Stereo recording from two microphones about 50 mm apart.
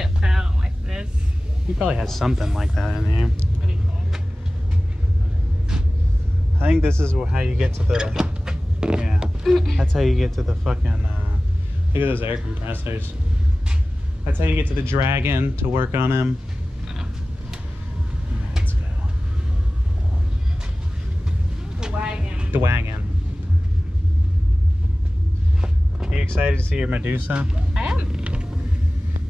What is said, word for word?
Found like this. He probably has something like that in here. Pretty cool. I think this is how you get to the. Yeah, that's how you get to the fucking. Uh, look at those air compressors. That's how you get to the Dragon to work on him. Oh. Let's go. The wagon. The wagon. Are you excited to see your Medusa? I am.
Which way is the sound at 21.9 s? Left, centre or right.
Centre.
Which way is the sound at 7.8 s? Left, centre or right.
Centre.